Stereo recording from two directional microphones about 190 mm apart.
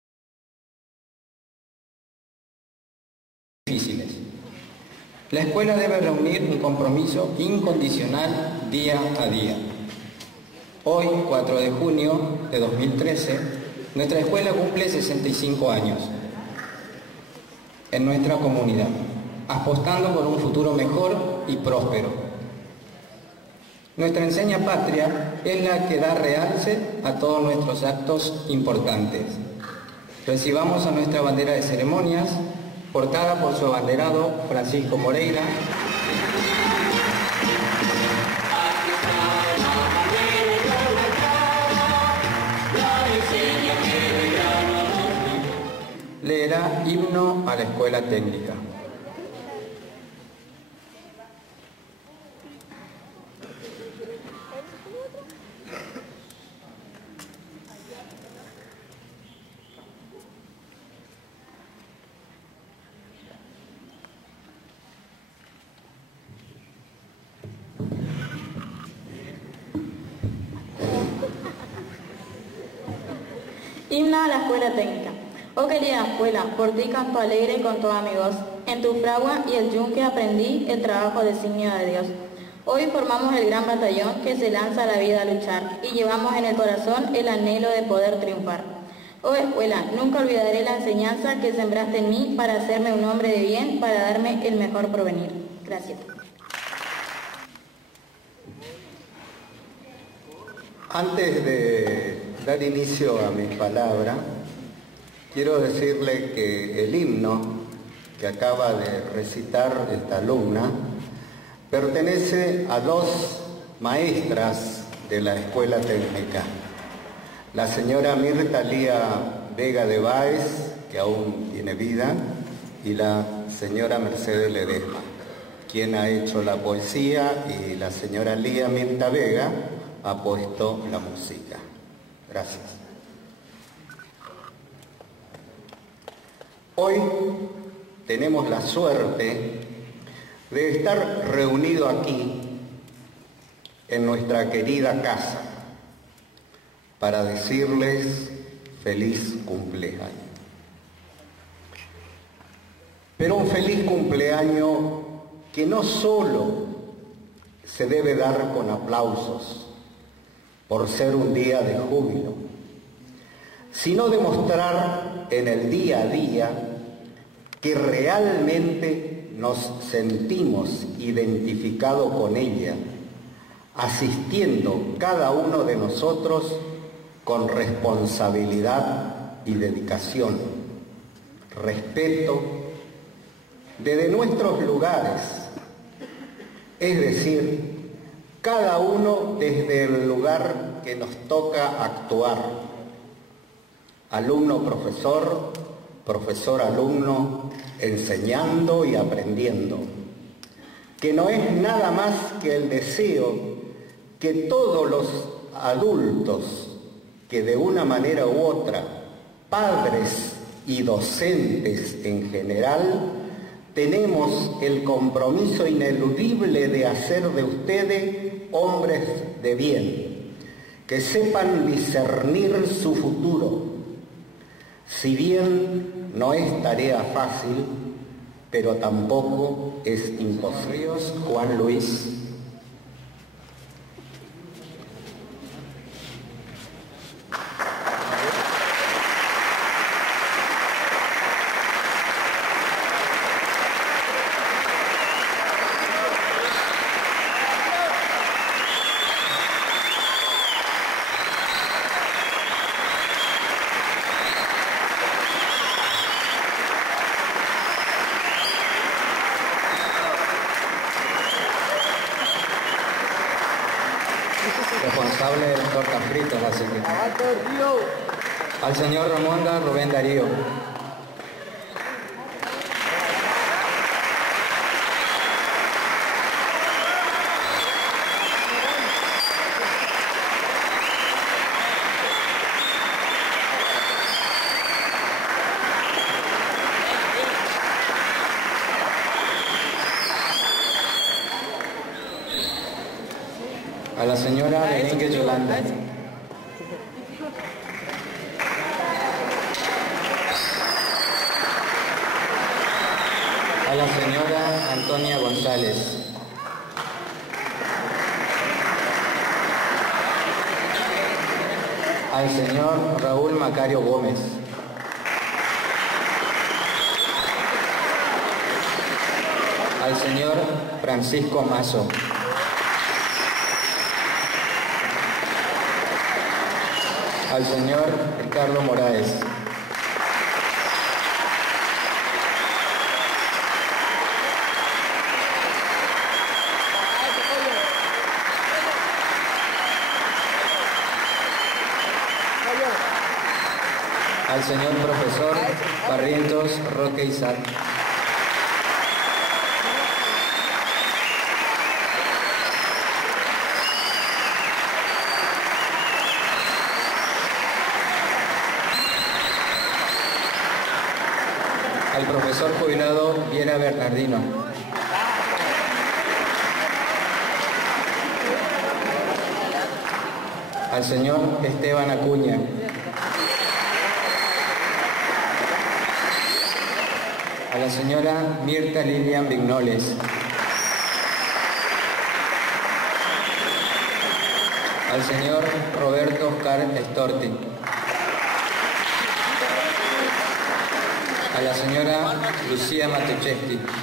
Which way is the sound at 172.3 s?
10° right (ahead or behind).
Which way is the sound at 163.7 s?
10° right (ahead or behind).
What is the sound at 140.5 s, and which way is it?
A man's voice, 5° right (ahead or behind).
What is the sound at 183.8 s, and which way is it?
A man's voice, 10° right (ahead or behind).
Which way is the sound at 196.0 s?
10° right (ahead or behind).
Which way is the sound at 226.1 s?
10° right (ahead or behind).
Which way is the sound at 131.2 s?
10° right (ahead or behind).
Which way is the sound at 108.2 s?
10° right (ahead or behind).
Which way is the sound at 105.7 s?
10° right (ahead or behind).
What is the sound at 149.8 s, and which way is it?
A man's voice, 10° right (ahead or behind).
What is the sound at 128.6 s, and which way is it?
A man's voice, 10° right (ahead or behind).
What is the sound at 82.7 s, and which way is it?
A woman's voice, 5° right (ahead or behind).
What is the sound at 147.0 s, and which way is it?
A man's voice, 10° right (ahead or behind).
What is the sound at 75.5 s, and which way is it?
A woman's voice, 5° right (ahead or behind).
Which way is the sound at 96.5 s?
Centre (ahead or behind).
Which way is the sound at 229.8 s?
10° right (ahead or behind).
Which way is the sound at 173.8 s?
10° right (ahead or behind).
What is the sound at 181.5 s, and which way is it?
A man's voice, 10° right (ahead or behind).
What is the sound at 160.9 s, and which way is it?
A man's voice, 10° right (ahead or behind).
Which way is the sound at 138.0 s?
10° right (ahead or behind).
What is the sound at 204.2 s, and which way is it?
A man's voice, 10° right (ahead or behind).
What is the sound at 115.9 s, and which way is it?
A man's voice, centre (ahead or behind).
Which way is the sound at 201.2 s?
10° right (ahead or behind).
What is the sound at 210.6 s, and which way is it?
A man's voice, 5° right (ahead or behind).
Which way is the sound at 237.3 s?
Centre (ahead or behind).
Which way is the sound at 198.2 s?
5° right (ahead or behind).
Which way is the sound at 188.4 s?
10° right (ahead or behind).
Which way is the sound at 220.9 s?
10° right (ahead or behind).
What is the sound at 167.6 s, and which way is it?
A man's voice, 10° right (ahead or behind).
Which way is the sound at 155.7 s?
10° right (ahead or behind).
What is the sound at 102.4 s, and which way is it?
A man's voice, 10° right (ahead or behind).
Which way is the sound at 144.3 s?
10° right (ahead or behind).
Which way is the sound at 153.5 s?
10° right (ahead or behind).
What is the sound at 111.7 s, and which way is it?
A man's voice, 10° right (ahead or behind).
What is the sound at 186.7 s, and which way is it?
A man's voice, 10° right (ahead or behind).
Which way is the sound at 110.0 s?
30° right (ahead or behind).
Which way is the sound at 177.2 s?
10° right (ahead or behind).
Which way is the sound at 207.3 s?
5° right (ahead or behind).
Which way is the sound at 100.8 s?
5° right (ahead or behind).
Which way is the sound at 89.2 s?
5° right (ahead or behind).